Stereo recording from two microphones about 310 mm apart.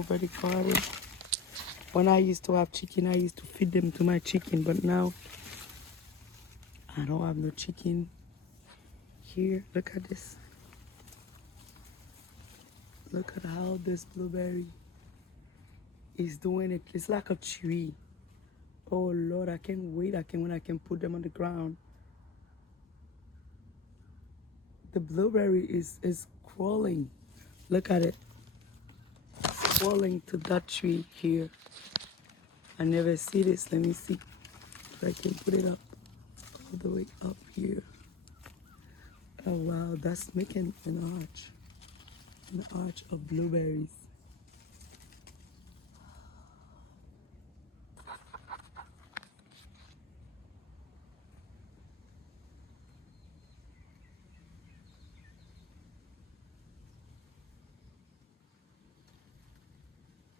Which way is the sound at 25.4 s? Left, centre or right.
Left.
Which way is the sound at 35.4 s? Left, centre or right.
Left.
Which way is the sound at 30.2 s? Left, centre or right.
Centre.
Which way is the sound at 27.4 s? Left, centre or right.
Centre.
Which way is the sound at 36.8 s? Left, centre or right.
Left.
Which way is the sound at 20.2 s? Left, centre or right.
Centre.